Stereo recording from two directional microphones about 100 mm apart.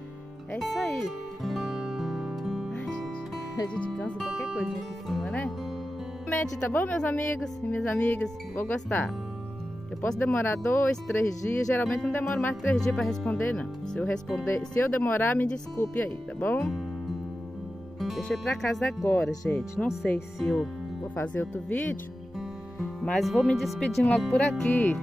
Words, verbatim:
É isso aí. Ai, gente, a gente cansa qualquer coisinha aqui em cima, né? Mete, tá bom, meus amigos e minhas amigas? Vou gostar. Eu posso demorar dois, três dias. Geralmente não demoro mais de três dias para responder, não. Se eu responder, se eu demorar, me desculpe aí, tá bom? Deixa eu ir pra casa agora, gente. Não sei se eu vou fazer outro vídeo, mas vou me despedindo logo por aqui.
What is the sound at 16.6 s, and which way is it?
Music, centre (ahead or behind).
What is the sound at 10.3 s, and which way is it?
Speech, 25° left (ahead or behind).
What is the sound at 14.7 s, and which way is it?
Speech, 20° left (ahead or behind).